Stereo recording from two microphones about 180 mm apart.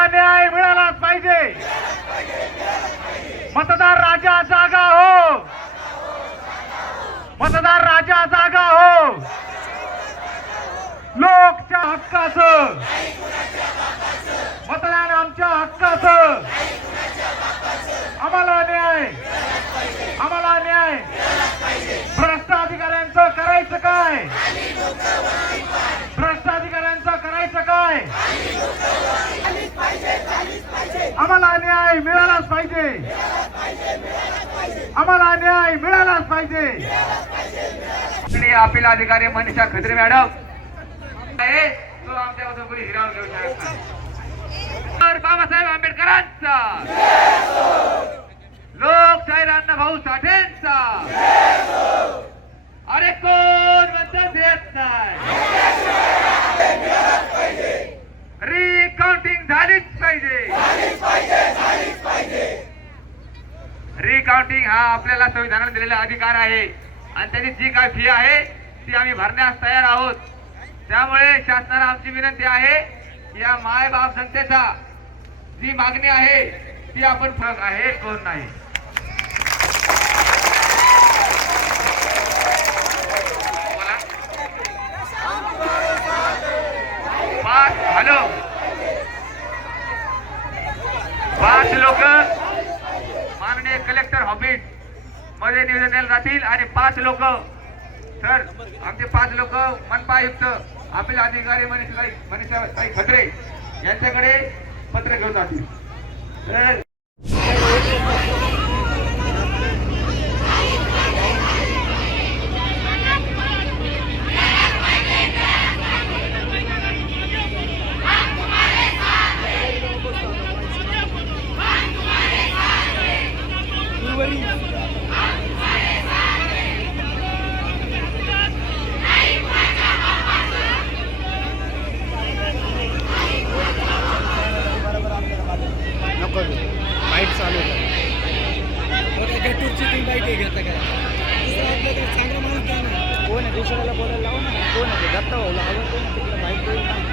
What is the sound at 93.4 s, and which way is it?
Music, 5° right (ahead or behind).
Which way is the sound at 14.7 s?
10° right (ahead or behind).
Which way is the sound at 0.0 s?
10° right (ahead or behind).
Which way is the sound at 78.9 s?
45° right (ahead or behind).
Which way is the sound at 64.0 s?
5° left (ahead or behind).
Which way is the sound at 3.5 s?
10° right (ahead or behind).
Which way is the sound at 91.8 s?
5° right (ahead or behind).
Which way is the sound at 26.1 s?
10° right (ahead or behind).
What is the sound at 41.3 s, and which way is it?
A man's voice, 10° right (ahead or behind).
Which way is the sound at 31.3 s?
15° left (ahead or behind).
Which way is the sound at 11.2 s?
15° left (ahead or behind).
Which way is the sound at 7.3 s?
Centre (ahead or behind).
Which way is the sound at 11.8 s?
10° right (ahead or behind).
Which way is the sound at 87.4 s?
5° right (ahead or behind).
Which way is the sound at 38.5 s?
20° left (ahead or behind).